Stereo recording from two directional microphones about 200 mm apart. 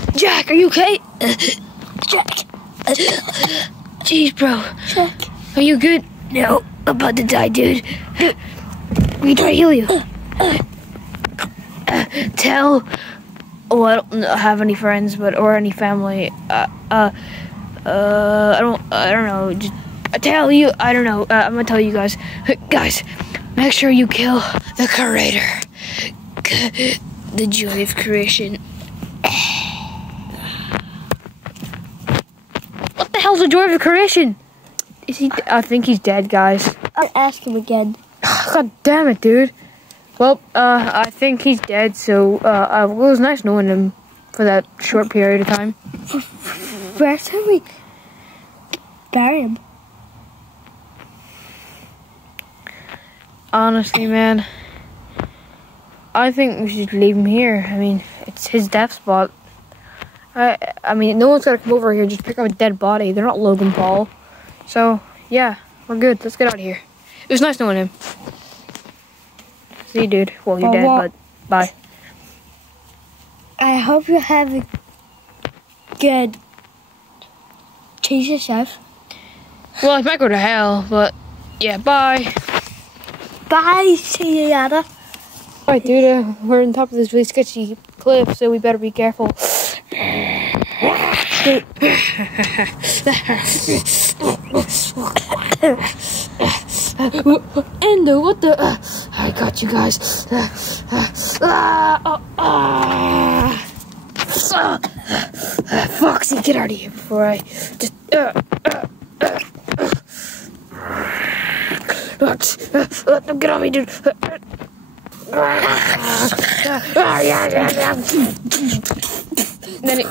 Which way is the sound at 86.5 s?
25° right (ahead or behind).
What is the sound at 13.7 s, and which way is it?
Speech, 5° right (ahead or behind).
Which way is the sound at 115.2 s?
15° right (ahead or behind).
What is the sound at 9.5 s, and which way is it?
Speech, centre (ahead or behind).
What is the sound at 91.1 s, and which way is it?
Sneeze, 5° right (ahead or behind).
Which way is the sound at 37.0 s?
25° right (ahead or behind).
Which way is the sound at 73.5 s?
35° right (ahead or behind).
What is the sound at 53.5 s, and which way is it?
Speech, 10° right (ahead or behind).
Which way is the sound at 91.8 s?
50° right (ahead or behind).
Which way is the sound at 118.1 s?
25° right (ahead or behind).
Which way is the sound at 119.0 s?
20° right (ahead or behind).